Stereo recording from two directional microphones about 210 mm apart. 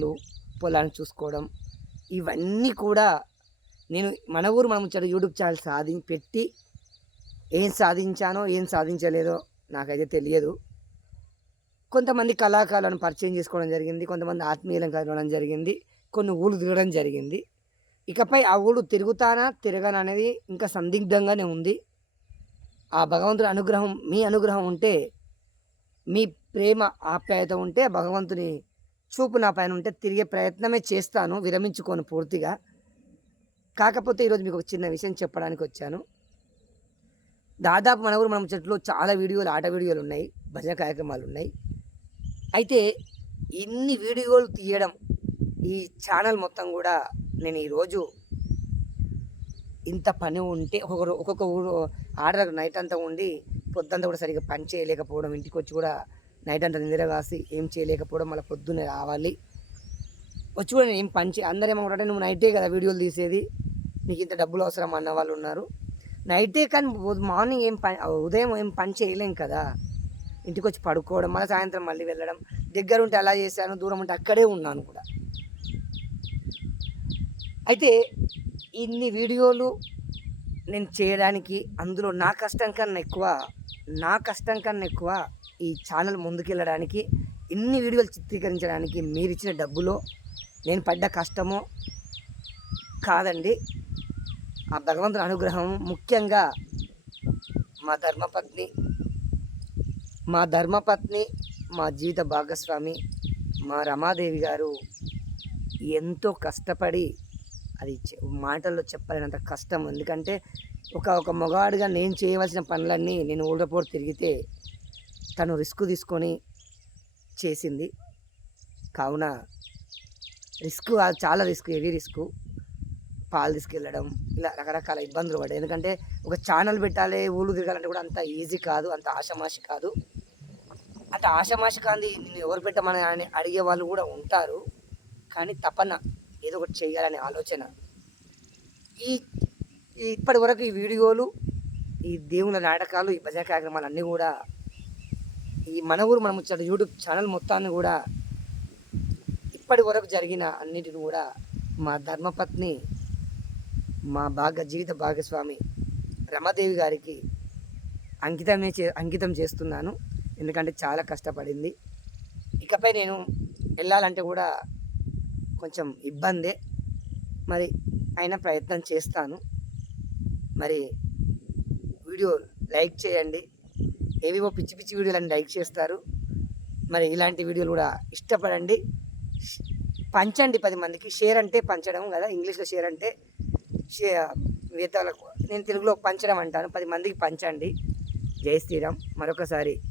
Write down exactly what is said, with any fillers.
పొలాన్ని చూసుకోవడం ఇవన్నీ కూడా నేను మన ఊరు మన ముచ్చట యూట్యూబ్ ఛానల్ సాధి పెట్టి ఏం సాధించానో ఏం సాధించలేదో నాకైతే తెలియదు. కొంతమంది కళాకారులను పరిచయం చేసుకోవడం జరిగింది, కొంతమంది ఆత్మీయులను కలవడం జరిగింది, కొన్ని ఊళ్ళు తిరగడం జరిగింది. ఇకపై ఆ ఊళ్ళు తిరుగుతానా తిరగను అనేది ఇంకా సందిగ్ధంగానే ఉంది. ఆ భగవంతుడి అనుగ్రహం మీ అనుగ్రహం ఉంటే, మీ ప్రేమ ఆప్యాయత ఉంటే, భగవంతుని చూపు నా పైన ఉంటే తిరిగే ప్రయత్నమే చేస్తాను, విరమించుకోను పూర్తిగా. కాకపోతే ఈరోజు మీకు ఒక చిన్న విషయం చెప్పడానికి వచ్చాను. దాదాపు మన ఊరు మన చెట్లో చాలా వీడియోలు, ఆట వీడియోలు ఉన్నాయి, భజన కార్యక్రమాలు ఉన్నాయి. అయితే ఇన్ని వీడియోలు తీయడం, ఈ ఛానల్ మొత్తం కూడా నేను ఈరోజు ఇంత పని ఉంటే ఒక్కొక్కరు ఒక్కొక్క ఊరు ఆర్డర్ నైట్ అంతా ఉండి పొద్దుంతా కూడా సరిగ్గా పని చేయలేకపోవడం, ఇంటికి వచ్చి కూడా నైట్ అంతా నిద్ర కాసి ఏం చేయలేకపోవడం, మళ్ళీ పొద్దున్నే రావాలి వచ్చి కూడా నేను ఏం పని చే అందరేమో అంటే నువ్వు నైటే కదా వీడియోలు తీసేది, నీకు ఇంత డబ్బులు అవసరం అన్న వాళ్ళు ఉన్నారు. నైటే కానీ మార్నింగ్ ఏం పని, ఉదయం ఏం పని చేయలేం కదా, ఇంటికి వచ్చి పడుకోవడం, మళ్ళీ సాయంత్రం మళ్ళీ వెళ్ళడం. దగ్గర ఉంటే అలా చేశాను, దూరం ఉంటే అక్కడే ఉన్నాను కూడా. అయితే ఇన్ని వీడియోలు నేను చేయడానికి అందులో నా కష్టం కన్నా ఎక్కువ నా కష్టం కన్నా ఎక్కువ ఈ ఛానల్ ముందుకెళ్ళడానికి, ఇన్ని వీడియోలు చిత్రీకరించడానికి మీరు ఇచ్చిన డబ్బులో నేను పడ్డ కష్టమో కాదండి, ఆ భగవంతుని అనుగ్రహం. ముఖ్యంగా మా ధర్మపత్ని మా ధర్మపత్ని మా జీవిత భాగస్వామి మా రమాదేవి గారు ఎంతో కష్టపడి, అది మాటల్లో చెప్పలేనంత కష్టం. ఎందుకంటే ఒక ఒక మగవాడిగా నేను చేయవలసిన పనులన్నీ నేను ఊళ్ళపోటు తిరిగితే తను రిస్క్ తీసుకొని చేసింది. కావున రిస్క్ చాలా రిస్క్, హెవీ రిస్క్. పాలు తీసుకెళ్ళడం, ఇలా రకరకాల ఇబ్బందులు పడ్డాయి. ఎందుకంటే ఒక ఛానల్ పెట్టాలి, ఊళ్ళు తిరగాలంటే కూడా అంత ఈజీ కాదు, అంత ఆషామాషి కాదు. అంత ఆషామాషి కాదు, నేను ఎవరు పెట్టమని అని అడిగే వాళ్ళు కూడా ఉంటారు. కానీ తపన ఏదో ఒకటి చేయాలనే ఆలోచన. ఈ ఇప్పటి వరకు ఈ వీడియోలు, ఈ దేవుళ్ళ నాటకాలు, ఈ భజన కార్యక్రమాలు అన్నీ కూడా ఈ మన ఊరు మన ముచ్చట యూట్యూబ్ ఛానల్ మొత్తాన్ని కూడా ఇప్పటి వరకు జరిగిన అన్నిటిని కూడా మా ధర్మపత్ని మా భాగ జీవిత భాగస్వామి రమాదేవి గారికి అంకితమే చే అంకితం చేస్తున్నాను. ఎందుకంటే చాలా కష్టపడింది. ఇకపై నేను వెళ్ళాలంటే కూడా కొంచెం ఇబ్బందే, మరి అయినా ప్రయత్నం చేస్తాను. మరి వీడియో లైక్ చేయండి, ఏవేవో పిచ్చి పిచ్చి వీడియోలను లైక్ చేస్తారు, మరి ఇలాంటి వీడియోలు కూడా ఇష్టపడండి, పంచండి పది మందికి. షేర్ అంటే పంచడం కదా, ఇంగ్లీష్లో షేర్ అంటే షే వేతాలకు, నేను తెలుగులో పంచడం అంటాను. పది మందికి పంచండి. జై శ్రీరామ్. మరొకసారి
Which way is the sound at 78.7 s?
20° right (ahead or behind).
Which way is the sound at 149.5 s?
20° right (ahead or behind).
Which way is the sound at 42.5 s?
25° right (ahead or behind).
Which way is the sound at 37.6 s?
15° right (ahead or behind).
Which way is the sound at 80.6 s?
10° right (ahead or behind).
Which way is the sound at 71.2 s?
15° right (ahead or behind).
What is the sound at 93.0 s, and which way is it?
A man's voice, 10° right (ahead or behind).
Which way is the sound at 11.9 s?
20° right (ahead or behind).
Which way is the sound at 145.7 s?
15° right (ahead or behind).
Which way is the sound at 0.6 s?
20° right (ahead or behind).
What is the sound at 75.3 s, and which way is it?
Bird, 50° left (ahead or behind).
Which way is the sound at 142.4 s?
15° right (ahead or behind).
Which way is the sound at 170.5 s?
15° right (ahead or behind).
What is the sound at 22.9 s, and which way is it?
Speech, 20° right (ahead or behind).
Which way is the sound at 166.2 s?
15° right (ahead or behind).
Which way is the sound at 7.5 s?
15° right (ahead or behind).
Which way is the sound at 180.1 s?
15° right (ahead or behind).